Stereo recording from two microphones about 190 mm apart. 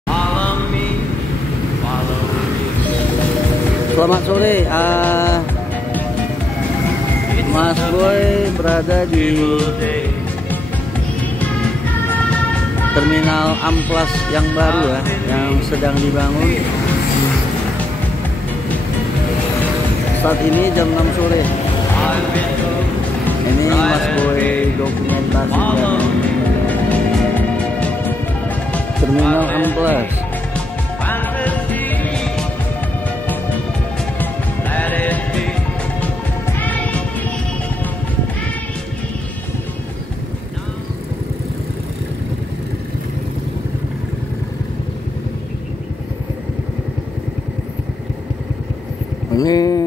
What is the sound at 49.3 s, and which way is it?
Vehicle, 20° left (ahead or behind).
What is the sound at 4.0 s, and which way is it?
Speech, 10° left (ahead or behind).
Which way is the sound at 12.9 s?
5° left (ahead or behind).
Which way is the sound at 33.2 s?
10° left (ahead or behind).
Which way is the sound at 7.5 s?
5° left (ahead or behind).